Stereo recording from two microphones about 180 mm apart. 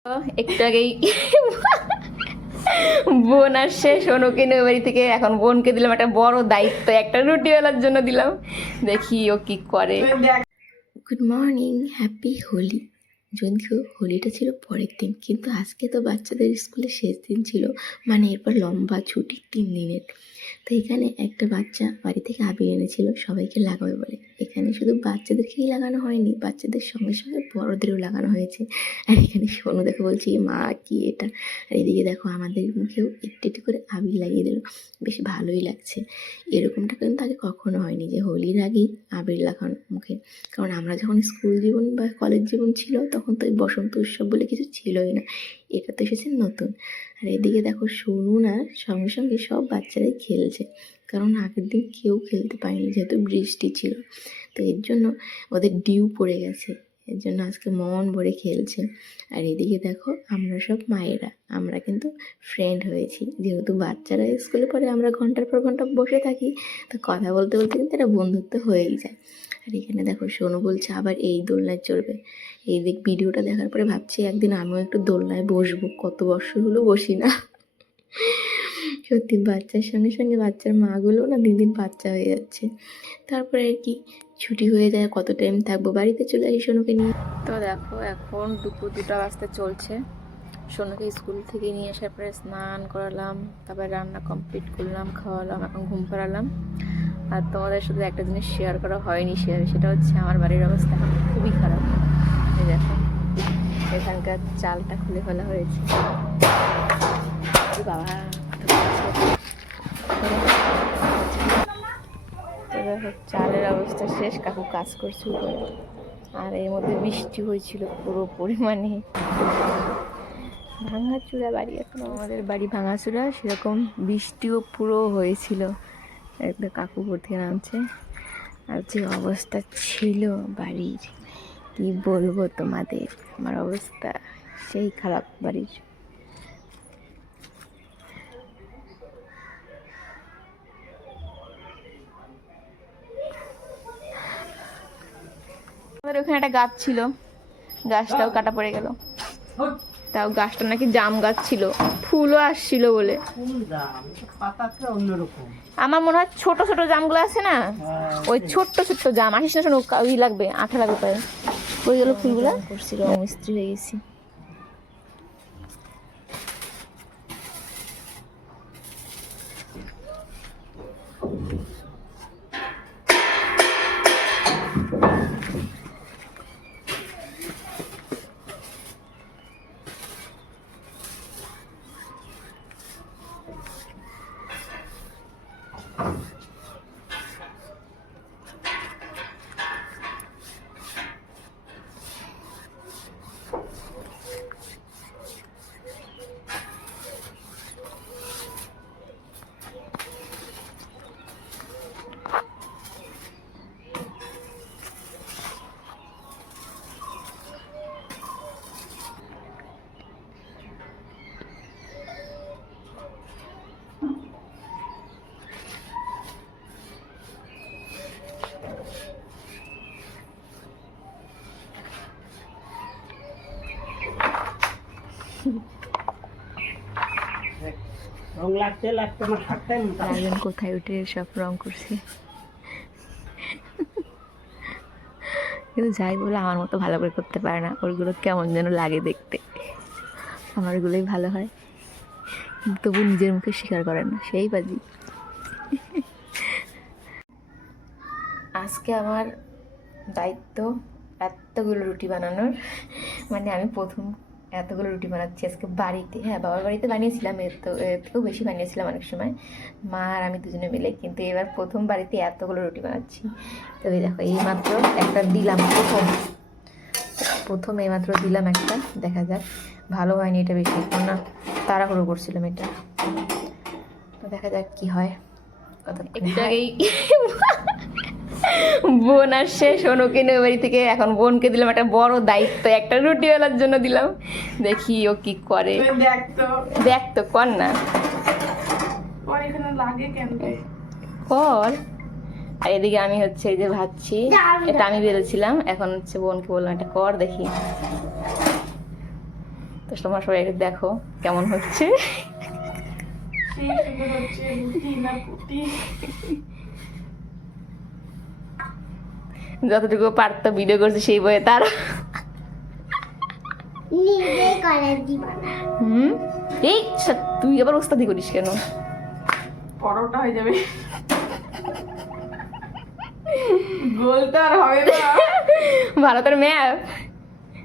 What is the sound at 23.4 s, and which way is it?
Speech, 15° left (ahead or behind).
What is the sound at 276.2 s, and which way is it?
A woman's voice, 5° right (ahead or behind).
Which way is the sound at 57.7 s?
Centre (ahead or behind).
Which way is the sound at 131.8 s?
15° right (ahead or behind).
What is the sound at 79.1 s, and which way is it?
Speech, 10° left (ahead or behind).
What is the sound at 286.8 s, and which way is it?
A woman's voice, centre (ahead or behind).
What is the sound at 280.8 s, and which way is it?
A woman's voice, 5° right (ahead or behind).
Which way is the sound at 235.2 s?
Centre (ahead or behind).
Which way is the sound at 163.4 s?
Centre (ahead or behind).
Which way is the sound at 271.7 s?
5° left (ahead or behind).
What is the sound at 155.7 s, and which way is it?
Speech, centre (ahead or behind).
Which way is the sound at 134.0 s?
5° left (ahead or behind).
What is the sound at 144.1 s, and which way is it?
Children playing, 15° left (ahead or behind).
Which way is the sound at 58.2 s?
15° left (ahead or behind).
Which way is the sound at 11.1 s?
15° left (ahead or behind).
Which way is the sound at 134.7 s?
20° left (ahead or behind).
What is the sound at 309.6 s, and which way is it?
A woman's voice, centre (ahead or behind).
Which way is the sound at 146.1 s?
5° right (ahead or behind).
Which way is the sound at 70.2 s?
15° left (ahead or behind).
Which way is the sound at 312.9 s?
Centre (ahead or behind).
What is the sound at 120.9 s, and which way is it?
Speech, 10° right (ahead or behind).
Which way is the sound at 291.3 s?
5° right (ahead or behind).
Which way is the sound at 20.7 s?
15° left (ahead or behind).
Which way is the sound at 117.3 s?
10° right (ahead or behind).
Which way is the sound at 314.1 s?
Centre (ahead or behind).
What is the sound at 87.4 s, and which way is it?
Speech, 10° right (ahead or behind).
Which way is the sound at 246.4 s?
5° left (ahead or behind).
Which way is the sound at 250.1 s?
10° left (ahead or behind).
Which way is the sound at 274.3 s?
10° left (ahead or behind).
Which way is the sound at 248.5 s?
10° left (ahead or behind).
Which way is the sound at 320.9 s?
5° right (ahead or behind).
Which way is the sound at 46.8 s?
15° left (ahead or behind).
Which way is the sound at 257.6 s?
10° left (ahead or behind).